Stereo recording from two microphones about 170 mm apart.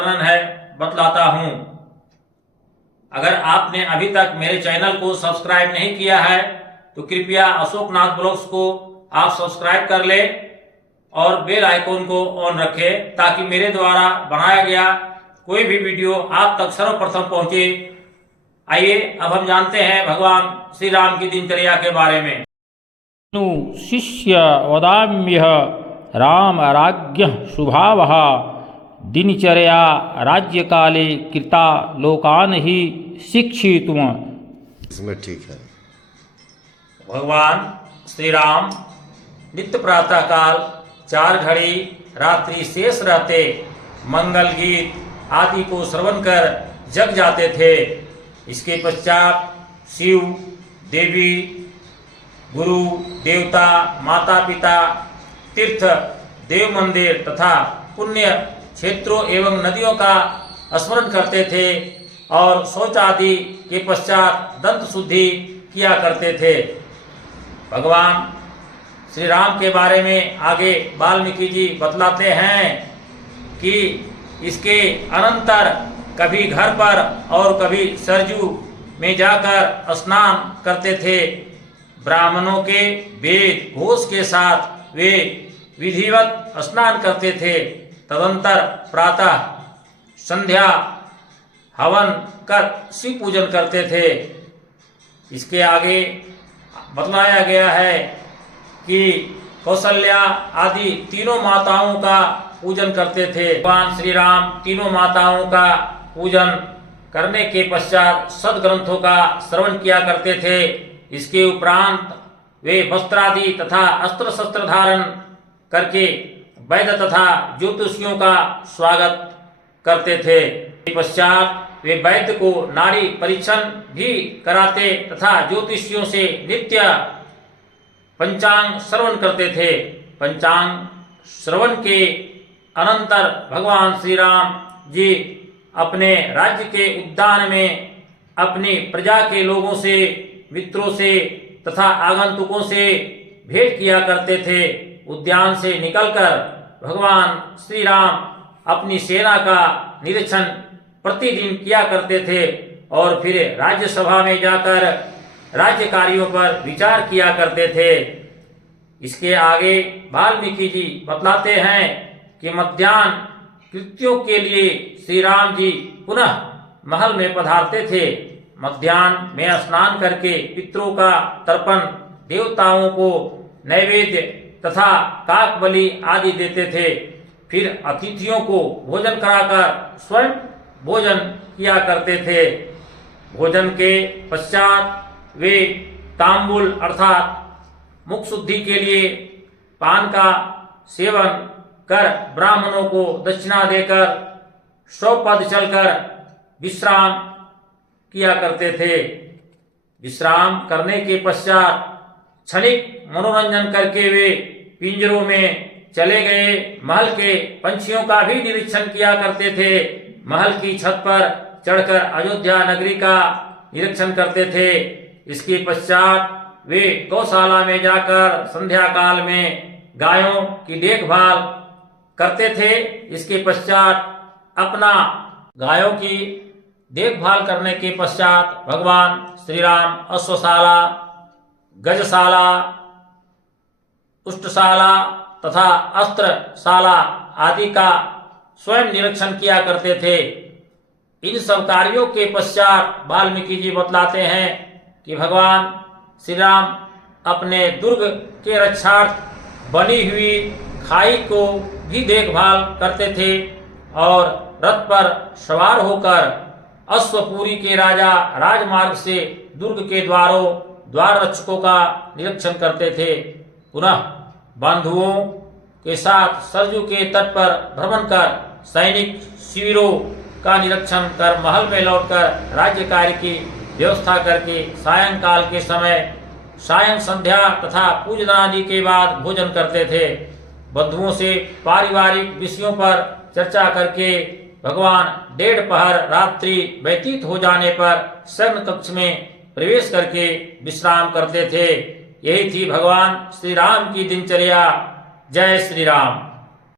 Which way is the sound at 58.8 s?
15° left (ahead or behind).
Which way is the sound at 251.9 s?
15° left (ahead or behind).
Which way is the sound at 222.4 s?
20° left (ahead or behind).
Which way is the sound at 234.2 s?
15° left (ahead or behind).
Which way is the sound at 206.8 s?
15° left (ahead or behind).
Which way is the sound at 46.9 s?
15° left (ahead or behind).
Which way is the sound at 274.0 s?
15° left (ahead or behind).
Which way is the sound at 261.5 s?
15° left (ahead or behind).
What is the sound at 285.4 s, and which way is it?
Speech, 15° left (ahead or behind).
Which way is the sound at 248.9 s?
15° left (ahead or behind).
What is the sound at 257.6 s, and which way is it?
A man's voice, 20° left (ahead or behind).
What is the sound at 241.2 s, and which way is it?
Speech, 15° left (ahead or behind).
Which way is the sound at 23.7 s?
Centre (ahead or behind).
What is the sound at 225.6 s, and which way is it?
A man's voice, 15° left (ahead or behind).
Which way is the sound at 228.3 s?
15° left (ahead or behind).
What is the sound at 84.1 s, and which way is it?
A man's voice, 15° left (ahead or behind).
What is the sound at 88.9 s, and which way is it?
A man's voice, 10° left (ahead or behind).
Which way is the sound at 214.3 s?
25° left (ahead or behind).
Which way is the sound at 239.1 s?
20° left (ahead or behind).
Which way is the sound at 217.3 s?
20° left (ahead or behind).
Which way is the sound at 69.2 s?
15° left (ahead or behind).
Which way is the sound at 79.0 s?
10° left (ahead or behind).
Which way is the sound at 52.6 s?
20° left (ahead or behind).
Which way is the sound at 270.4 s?
15° left (ahead or behind).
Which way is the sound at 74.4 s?
10° left (ahead or behind).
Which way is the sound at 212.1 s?
25° left (ahead or behind).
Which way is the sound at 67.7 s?
15° left (ahead or behind).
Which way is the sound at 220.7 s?
20° left (ahead or behind).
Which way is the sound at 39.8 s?
15° left (ahead or behind).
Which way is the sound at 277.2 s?
15° left (ahead or behind).